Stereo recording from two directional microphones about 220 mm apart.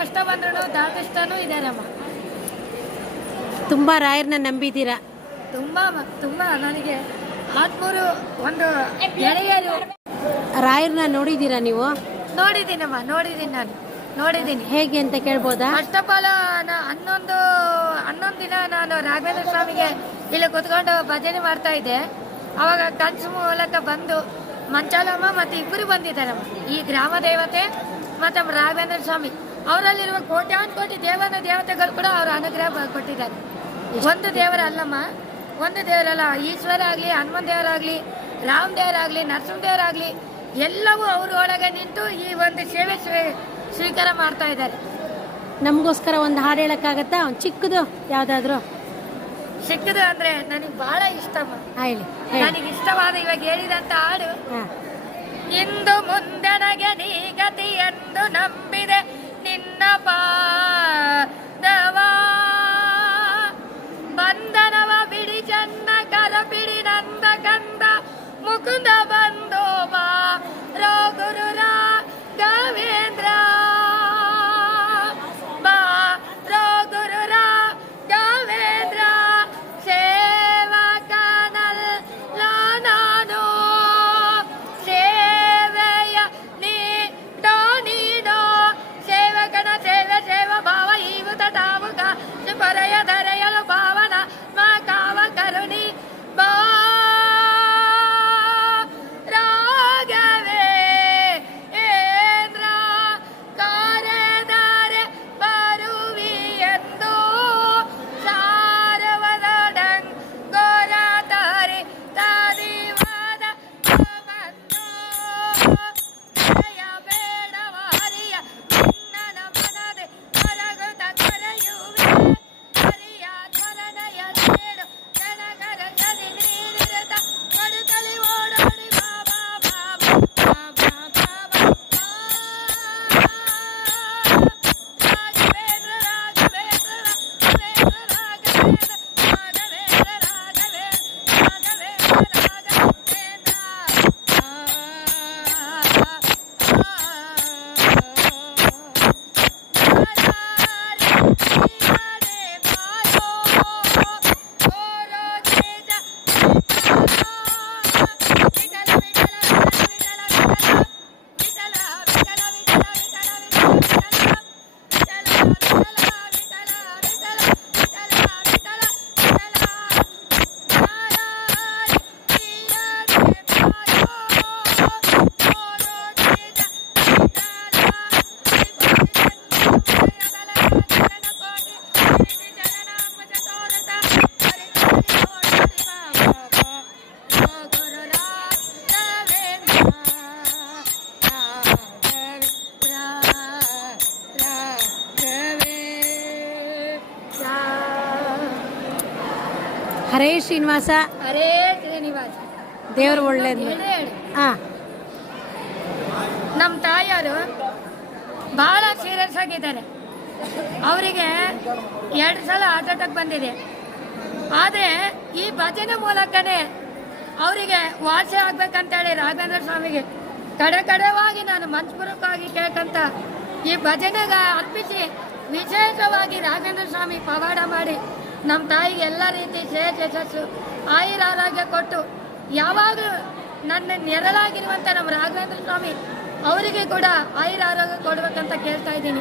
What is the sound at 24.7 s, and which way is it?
A woman's voice, 15° right (ahead or behind).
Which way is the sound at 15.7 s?
15° right (ahead or behind).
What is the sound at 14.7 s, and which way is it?
Speech, 5° left (ahead or behind).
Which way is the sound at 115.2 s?
10° right (ahead or behind).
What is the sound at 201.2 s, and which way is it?
Speech, 20° right (ahead or behind).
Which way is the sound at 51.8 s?
5° left (ahead or behind).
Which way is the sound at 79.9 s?
10° right (ahead or behind).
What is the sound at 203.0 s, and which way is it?
A woman's voice, centre (ahead or behind).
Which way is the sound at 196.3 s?
10° left (ahead or behind).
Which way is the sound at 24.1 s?
15° right (ahead or behind).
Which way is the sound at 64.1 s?
10° right (ahead or behind).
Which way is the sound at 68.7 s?
10° right (ahead or behind).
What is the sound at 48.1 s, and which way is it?
A woman's voice, 10° left (ahead or behind).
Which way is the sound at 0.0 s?
20° right (ahead or behind).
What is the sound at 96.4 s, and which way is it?
Female singing, 15° right (ahead or behind).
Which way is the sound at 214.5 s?
10° right (ahead or behind).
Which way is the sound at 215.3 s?
10° right (ahead or behind).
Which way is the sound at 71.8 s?
10° right (ahead or behind).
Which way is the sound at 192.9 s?
15° right (ahead or behind).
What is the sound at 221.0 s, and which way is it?
A woman's voice, 15° right (ahead or behind).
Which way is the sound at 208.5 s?
10° right (ahead or behind).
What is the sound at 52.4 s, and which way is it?
Speech, 10° right (ahead or behind).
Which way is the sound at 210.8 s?
10° right (ahead or behind).